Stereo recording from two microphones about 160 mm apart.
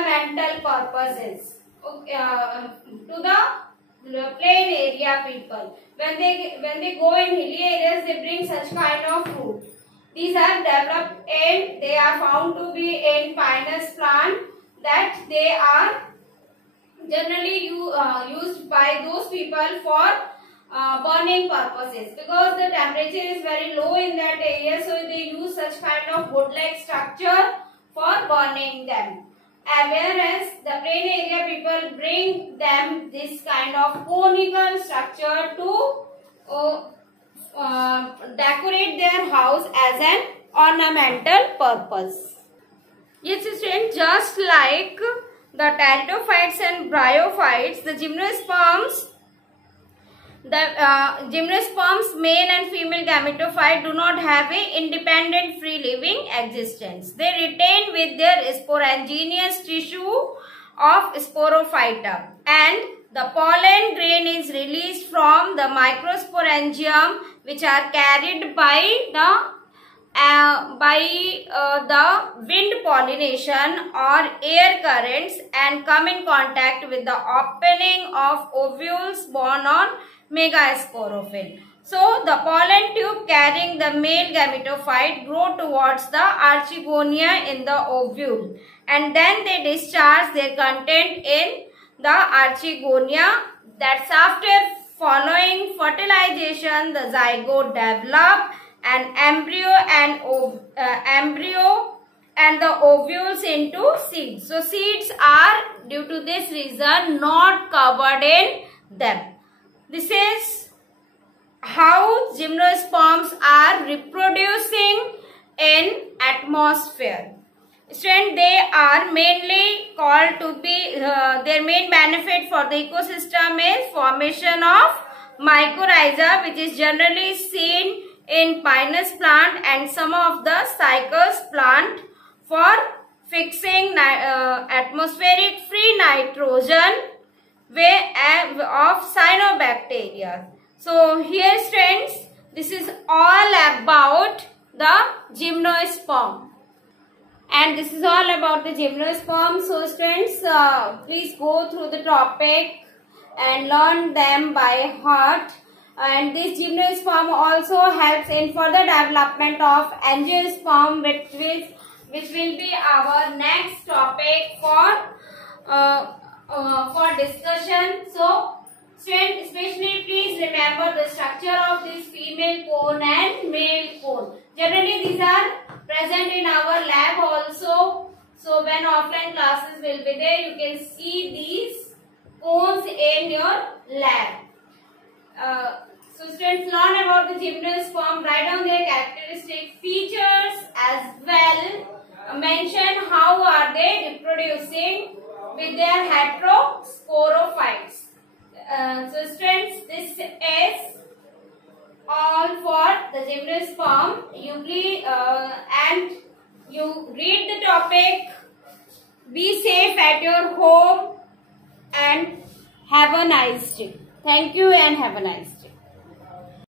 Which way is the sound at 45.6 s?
5° right (ahead or behind).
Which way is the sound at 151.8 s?
20° left (ahead or behind).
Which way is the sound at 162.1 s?
50° left (ahead or behind).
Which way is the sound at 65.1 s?
Centre (ahead or behind).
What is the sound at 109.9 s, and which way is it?
A woman's voice, centre (ahead or behind).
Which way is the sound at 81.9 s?
Centre (ahead or behind).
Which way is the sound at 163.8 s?
90° left.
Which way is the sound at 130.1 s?
Centre (ahead or behind).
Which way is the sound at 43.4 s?
Centre (ahead or behind).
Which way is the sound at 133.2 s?
Centre (ahead or behind).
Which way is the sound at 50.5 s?
5° right (ahead or behind).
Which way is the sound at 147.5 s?
Centre (ahead or behind).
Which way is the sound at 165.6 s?
90° left.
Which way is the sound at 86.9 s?
5° right (ahead or behind).